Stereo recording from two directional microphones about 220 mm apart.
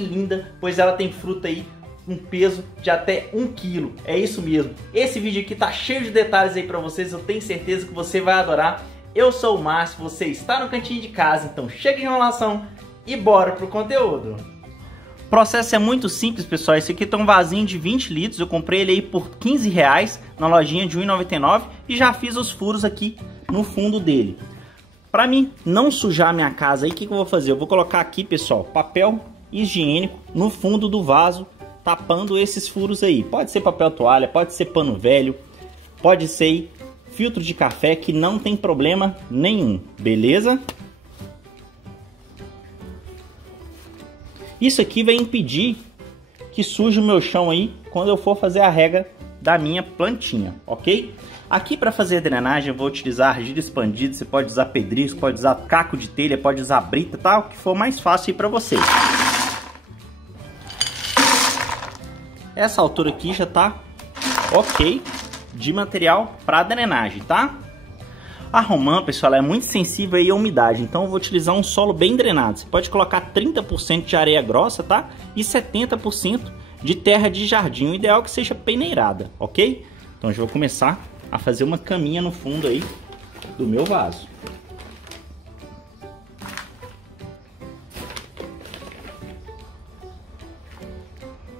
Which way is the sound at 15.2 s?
5° right (ahead or behind).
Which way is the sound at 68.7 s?
5° left (ahead or behind).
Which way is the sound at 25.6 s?
15° right (ahead or behind).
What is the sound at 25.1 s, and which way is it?
Speech, 5° left (ahead or behind).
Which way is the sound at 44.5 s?
35° right (ahead or behind).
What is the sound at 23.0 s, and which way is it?
Speech, 15° right (ahead or behind).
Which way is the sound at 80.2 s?
40° right (ahead or behind).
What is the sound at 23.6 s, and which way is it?
Speech, 25° right (ahead or behind).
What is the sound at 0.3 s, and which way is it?
Speech, centre (ahead or behind).